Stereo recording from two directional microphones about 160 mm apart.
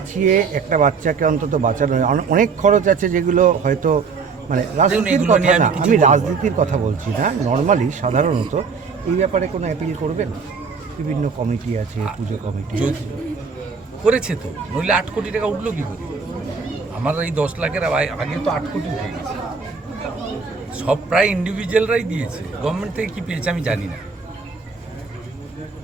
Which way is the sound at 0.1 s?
55° right (ahead or behind).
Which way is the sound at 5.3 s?
50° right (ahead or behind).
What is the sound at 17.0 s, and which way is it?
A man's voice, 10° right (ahead or behind).